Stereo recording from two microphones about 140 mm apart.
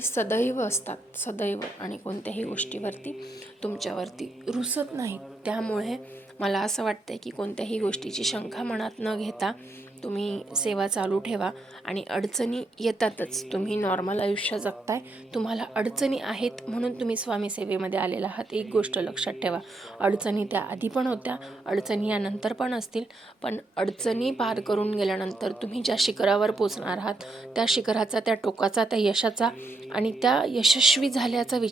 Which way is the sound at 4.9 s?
20° right (ahead or behind).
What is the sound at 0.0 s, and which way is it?
A woman's voice, 15° left (ahead or behind).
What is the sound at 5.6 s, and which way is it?
A woman's voice, centre (ahead or behind).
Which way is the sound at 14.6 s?
15° right (ahead or behind).